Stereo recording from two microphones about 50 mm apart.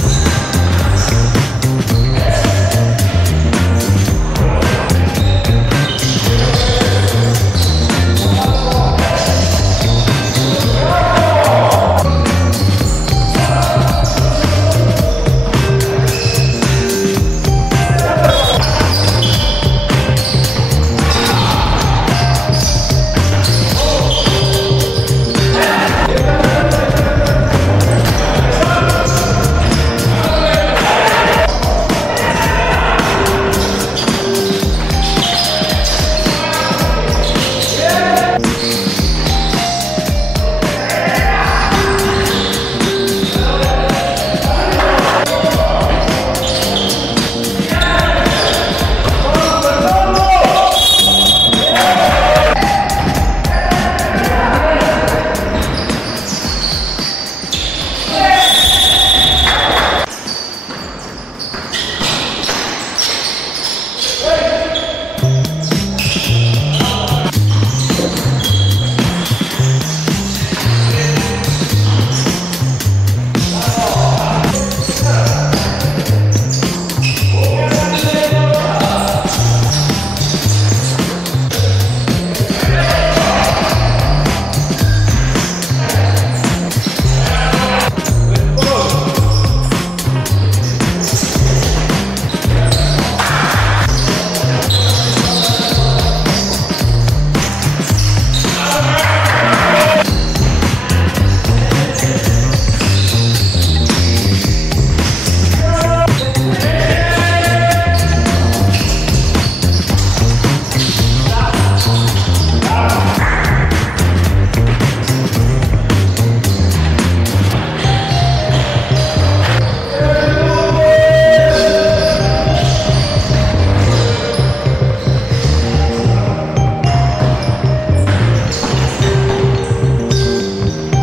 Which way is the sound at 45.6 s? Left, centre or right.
Centre.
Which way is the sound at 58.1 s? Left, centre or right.
Centre.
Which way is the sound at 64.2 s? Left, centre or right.
Centre.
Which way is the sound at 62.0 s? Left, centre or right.
Centre.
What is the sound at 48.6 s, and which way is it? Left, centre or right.
Basketball bounce, centre.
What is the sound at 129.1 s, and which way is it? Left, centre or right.
Music, centre.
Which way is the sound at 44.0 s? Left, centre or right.
Centre.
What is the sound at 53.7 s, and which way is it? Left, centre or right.
Music, centre.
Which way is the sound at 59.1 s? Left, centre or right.
Centre.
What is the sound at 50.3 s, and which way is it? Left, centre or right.
Basketball bounce, centre.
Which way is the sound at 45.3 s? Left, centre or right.
Centre.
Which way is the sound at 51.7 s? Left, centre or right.
Centre.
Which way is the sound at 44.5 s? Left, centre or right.
Centre.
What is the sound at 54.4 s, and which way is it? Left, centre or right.
Music, centre.